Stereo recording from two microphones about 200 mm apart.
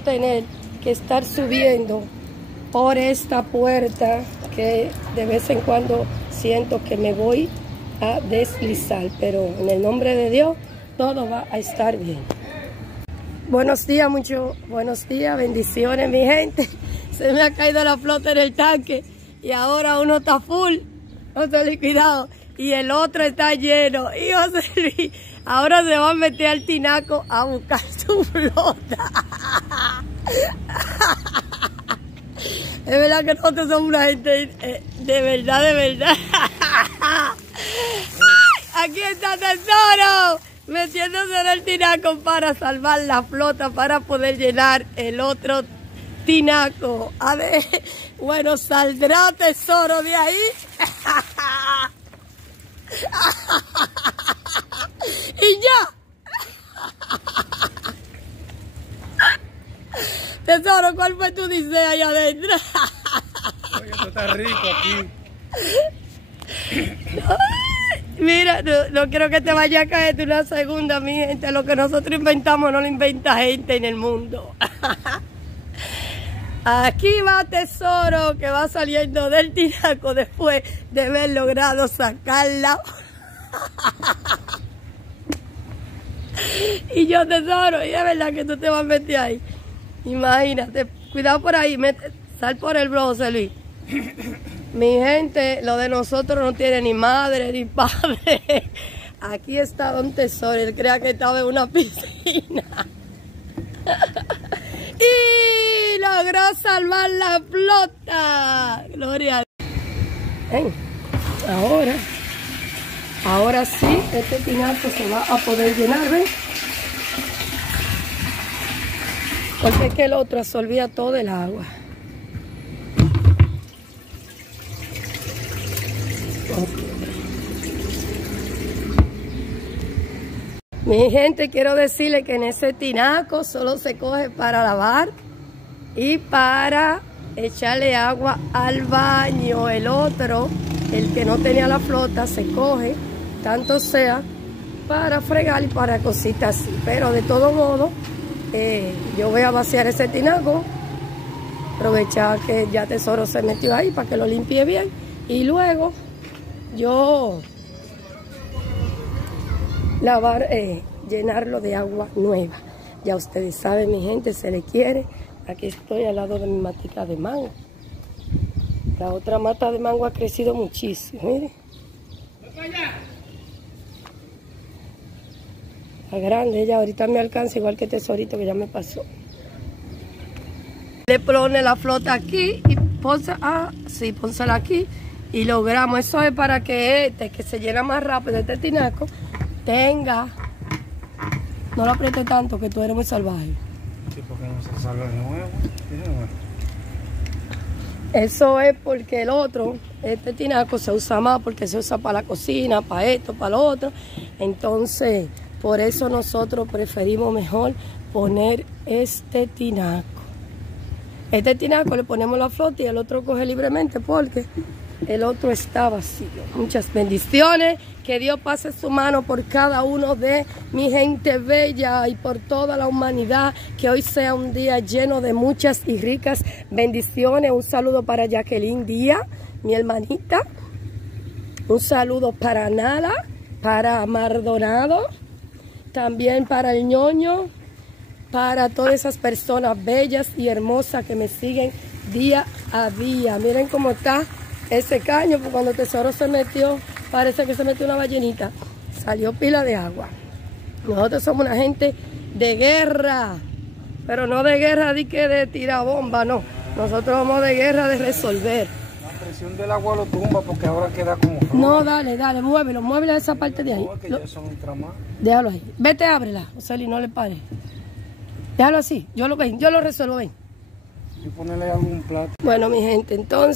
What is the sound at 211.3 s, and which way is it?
Speech, 30° left (ahead or behind).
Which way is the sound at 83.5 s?
25° left (ahead or behind).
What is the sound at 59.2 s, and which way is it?
Hiccup, 10° left (ahead or behind).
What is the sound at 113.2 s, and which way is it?
Speech, 15° left (ahead or behind).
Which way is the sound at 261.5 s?
30° left (ahead or behind).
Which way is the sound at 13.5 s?
10° left (ahead or behind).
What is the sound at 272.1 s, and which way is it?
Speech, 30° left (ahead or behind).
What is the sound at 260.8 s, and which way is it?
Speech, 10° right (ahead or behind).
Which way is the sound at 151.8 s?
15° left (ahead or behind).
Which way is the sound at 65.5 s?
15° left (ahead or behind).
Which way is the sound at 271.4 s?
15° left (ahead or behind).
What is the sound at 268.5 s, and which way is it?
Speech, 35° left (ahead or behind).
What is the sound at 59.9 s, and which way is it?
Speech, 15° left (ahead or behind).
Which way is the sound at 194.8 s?
Centre (ahead or behind).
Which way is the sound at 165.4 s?
Centre (ahead or behind).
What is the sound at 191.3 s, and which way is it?
Speech, 20° left (ahead or behind).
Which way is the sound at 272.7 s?
45° left (ahead or behind).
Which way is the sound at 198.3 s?
5° left (ahead or behind).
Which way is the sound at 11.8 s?
5° left (ahead or behind).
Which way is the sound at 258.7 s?
60° right (ahead or behind).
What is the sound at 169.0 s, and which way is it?
Speech, 10° right (ahead or behind).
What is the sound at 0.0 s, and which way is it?
A woman's voice, centre (ahead or behind).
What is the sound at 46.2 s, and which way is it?
A woman's voice, 5° left (ahead or behind).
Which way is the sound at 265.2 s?
25° left (ahead or behind).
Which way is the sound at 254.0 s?
5° left (ahead or behind).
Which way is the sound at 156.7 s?
30° left (ahead or behind).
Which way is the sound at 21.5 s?
40° left (ahead or behind).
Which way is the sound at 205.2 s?
20° left (ahead or behind).